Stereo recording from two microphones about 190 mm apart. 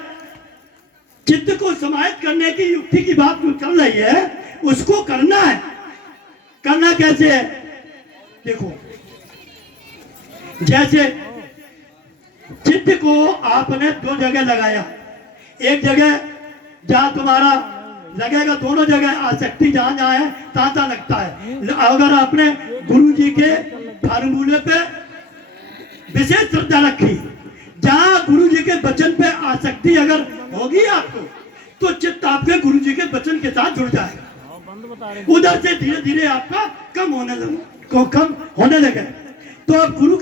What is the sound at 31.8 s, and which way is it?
Speech, 60° left (ahead or behind).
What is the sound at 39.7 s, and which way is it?
Speech, 55° left (ahead or behind).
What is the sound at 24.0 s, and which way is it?
Speech, 60° left (ahead or behind).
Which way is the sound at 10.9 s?
65° left (ahead or behind).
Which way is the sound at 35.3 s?
60° left (ahead or behind).